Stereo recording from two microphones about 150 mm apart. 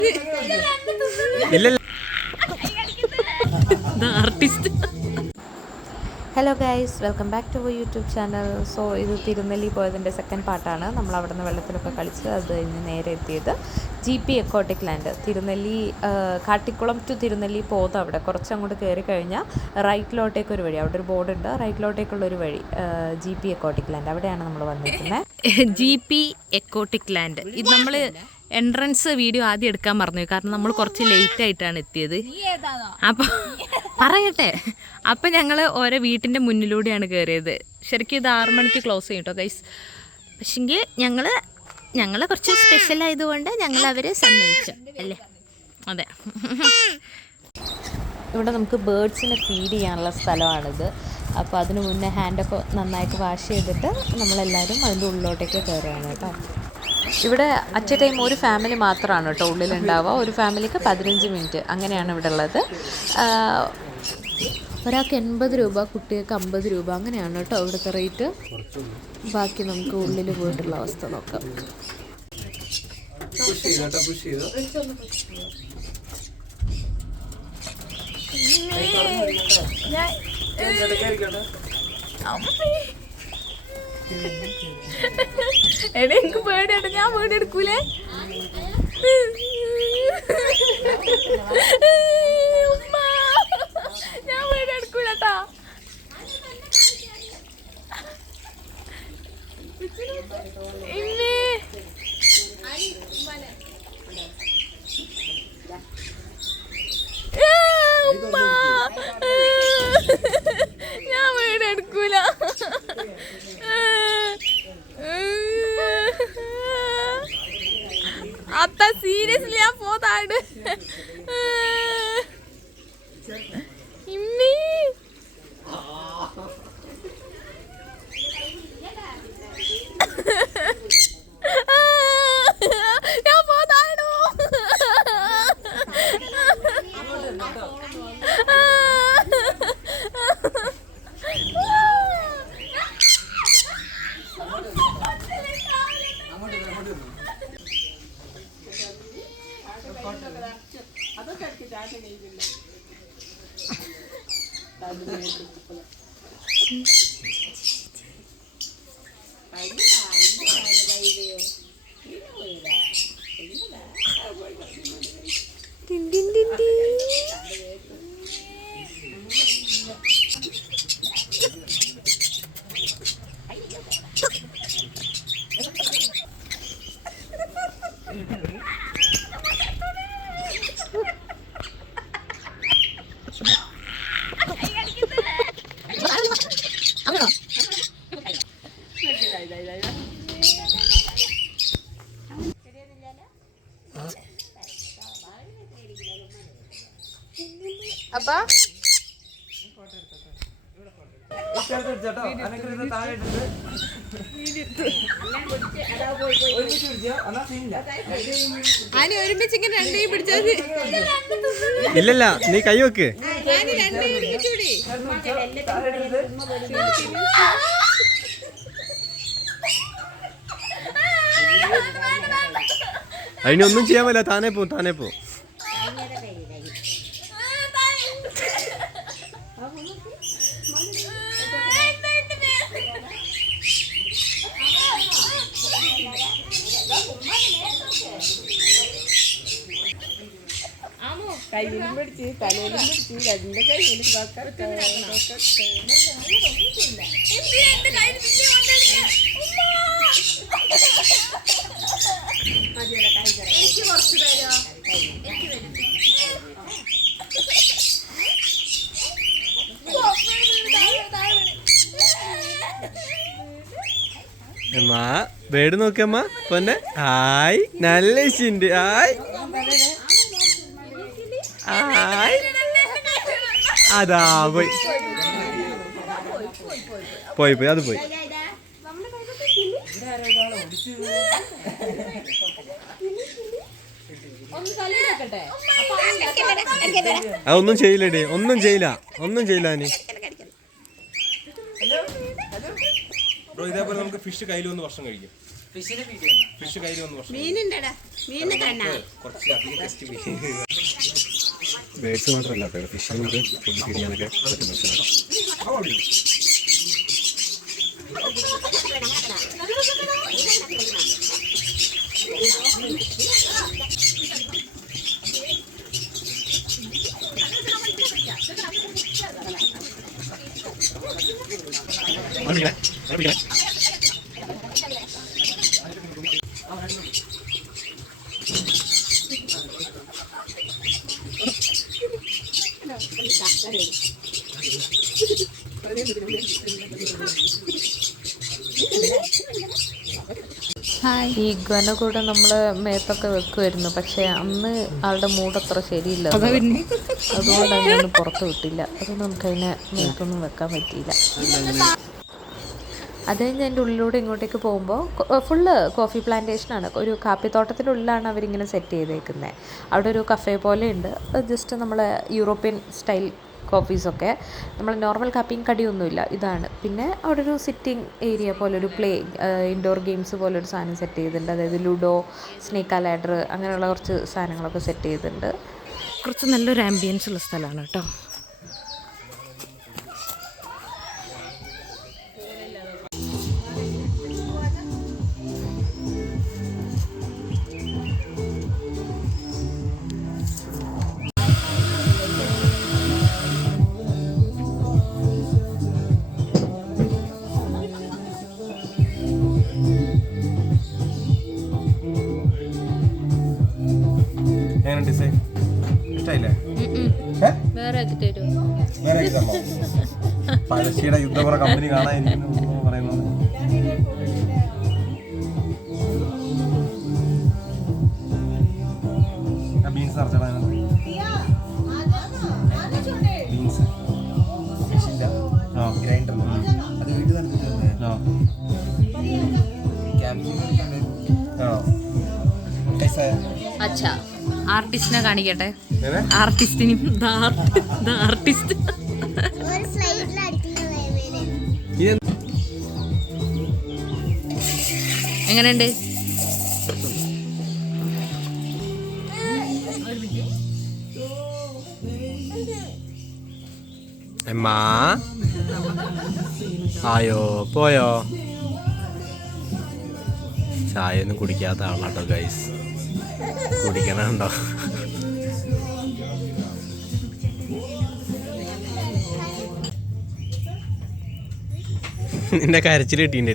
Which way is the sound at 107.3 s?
5° left (ahead or behind).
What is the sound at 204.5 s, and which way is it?
Speech, 60° left (ahead or behind).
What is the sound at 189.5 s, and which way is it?
A woman's voice, 5° right (ahead or behind).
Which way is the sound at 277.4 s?
15° left (ahead or behind).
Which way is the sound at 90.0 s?
Centre (ahead or behind).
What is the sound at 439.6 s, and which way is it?
Music, 70° left (ahead or behind).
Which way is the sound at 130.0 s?
15° left (ahead or behind).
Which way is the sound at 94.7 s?
10° right (ahead or behind).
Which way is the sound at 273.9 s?
Centre (ahead or behind).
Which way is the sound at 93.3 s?
30° left (ahead or behind).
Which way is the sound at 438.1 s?
5° right (ahead or behind).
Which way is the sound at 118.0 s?
Centre (ahead or behind).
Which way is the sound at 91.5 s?
35° left (ahead or behind).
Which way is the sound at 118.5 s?
Centre (ahead or behind).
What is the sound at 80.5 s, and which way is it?
Speech, 20° left (ahead or behind).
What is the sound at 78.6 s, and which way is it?
A woman's voice, 15° left (ahead or behind).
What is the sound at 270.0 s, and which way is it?
Squawk, 90° left.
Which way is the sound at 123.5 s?
5° right (ahead or behind).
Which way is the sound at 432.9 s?
70° right (ahead or behind).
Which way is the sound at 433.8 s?
Centre (ahead or behind).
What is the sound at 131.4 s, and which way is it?
Whimper, 10° left (ahead or behind).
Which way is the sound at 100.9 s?
5° left (ahead or behind).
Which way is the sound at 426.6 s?
55° right (ahead or behind).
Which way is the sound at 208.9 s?
90° left.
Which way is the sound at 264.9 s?
5° left (ahead or behind).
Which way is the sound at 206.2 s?
45° right (ahead or behind).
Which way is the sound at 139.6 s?
25° left (ahead or behind).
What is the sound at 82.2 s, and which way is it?
A woman's voice, 10° left (ahead or behind).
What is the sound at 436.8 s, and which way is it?
Speech, 5° right (ahead or behind).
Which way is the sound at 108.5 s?
Centre (ahead or behind).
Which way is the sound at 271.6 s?
Centre (ahead or behind).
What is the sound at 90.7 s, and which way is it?
Bird, 70° left (ahead or behind).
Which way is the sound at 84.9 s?
10° left (ahead or behind).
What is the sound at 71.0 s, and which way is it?
Speech, centre (ahead or behind).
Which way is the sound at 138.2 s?
60° left (ahead or behind).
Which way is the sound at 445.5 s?
5° right (ahead or behind).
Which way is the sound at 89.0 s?
15° left (ahead or behind).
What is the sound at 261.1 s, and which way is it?
Squawk, 90° left.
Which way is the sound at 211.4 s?
5° left (ahead or behind).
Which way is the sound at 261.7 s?
90° left.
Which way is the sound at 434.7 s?
10° right (ahead or behind).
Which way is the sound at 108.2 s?
20° left (ahead or behind).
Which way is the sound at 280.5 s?
90° left.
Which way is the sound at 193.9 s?
Centre (ahead or behind).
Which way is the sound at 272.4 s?
30° left (ahead or behind).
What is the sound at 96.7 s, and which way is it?
Bird, 20° right (ahead or behind).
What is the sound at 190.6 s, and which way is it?
Bird, 5° left (ahead or behind).